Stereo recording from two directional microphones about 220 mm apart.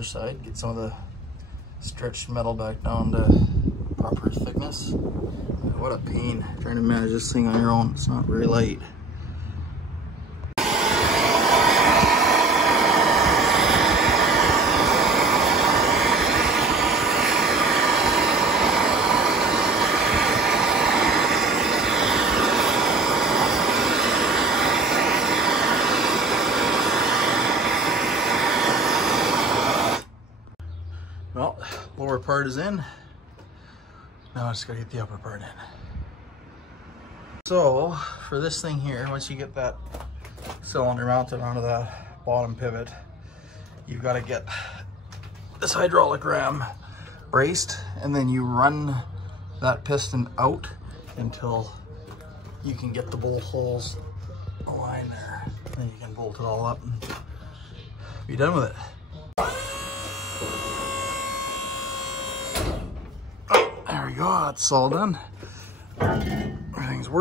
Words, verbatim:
Side, get some of the stretched metal back down to proper thickness. What a pain trying to manage this thing on your own. It's not very light. Well, lower part is in. Now I just gotta get the upper part in. So for this thing here, once you get that cylinder mounted onto the bottom pivot, you've got to get this hydraulic ram braced, and then you run that piston out until you can get the bolt holes aligned there. Then you can bolt it all up and be done with it. There we go, it's all done. Everything's working.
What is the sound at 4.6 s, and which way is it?
Speech, 15° left (ahead or behind).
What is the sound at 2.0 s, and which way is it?
Speech, 15° right (ahead or behind).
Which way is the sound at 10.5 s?
5° right (ahead or behind).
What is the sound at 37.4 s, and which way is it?
A man's voice, 10° right (ahead or behind).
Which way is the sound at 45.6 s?
5° right (ahead or behind).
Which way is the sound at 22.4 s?
Centre (ahead or behind).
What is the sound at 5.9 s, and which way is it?
Speech, 15° right (ahead or behind).